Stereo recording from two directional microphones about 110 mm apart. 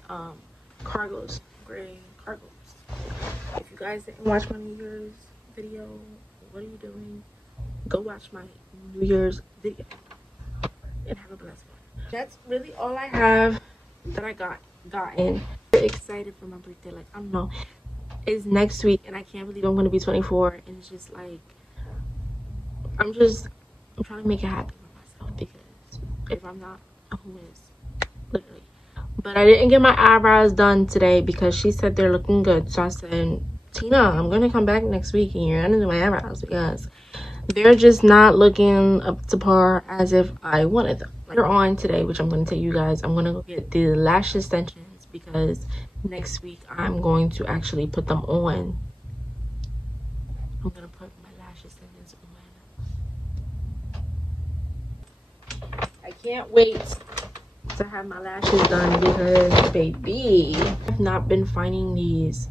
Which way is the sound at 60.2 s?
20° right (ahead or behind).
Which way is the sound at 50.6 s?
Centre (ahead or behind).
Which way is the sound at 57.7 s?
20° left (ahead or behind).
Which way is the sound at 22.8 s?
5° right (ahead or behind).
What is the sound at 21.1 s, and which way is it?
A woman's voice, centre (ahead or behind).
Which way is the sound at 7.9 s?
5° right (ahead or behind).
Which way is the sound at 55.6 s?
Centre (ahead or behind).